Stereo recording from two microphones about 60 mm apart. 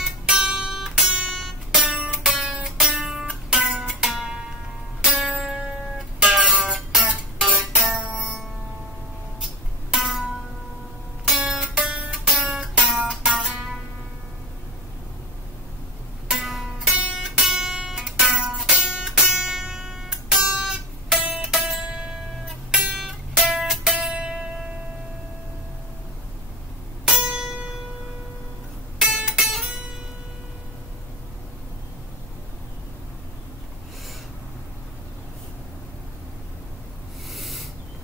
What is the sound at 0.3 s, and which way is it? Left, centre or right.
Music, centre.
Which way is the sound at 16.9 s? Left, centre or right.
Centre.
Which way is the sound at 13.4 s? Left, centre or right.
Centre.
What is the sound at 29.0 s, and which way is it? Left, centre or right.
Music, centre.